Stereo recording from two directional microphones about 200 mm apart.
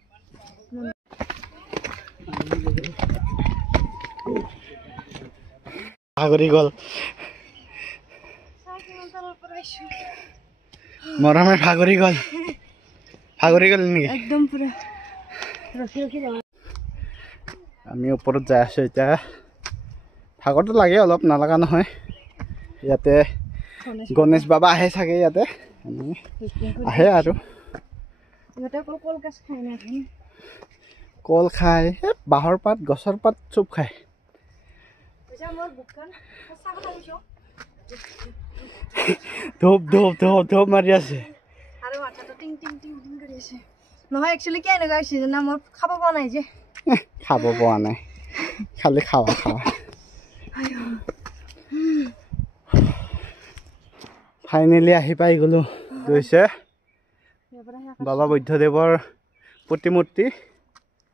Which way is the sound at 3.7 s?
40° right (ahead or behind).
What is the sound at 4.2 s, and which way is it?
Run, 20° right (ahead or behind).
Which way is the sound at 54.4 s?
10° left (ahead or behind).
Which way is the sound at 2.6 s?
25° right (ahead or behind).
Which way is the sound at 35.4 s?
10° left (ahead or behind).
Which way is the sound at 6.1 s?
Centre (ahead or behind).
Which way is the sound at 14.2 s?
45° left (ahead or behind).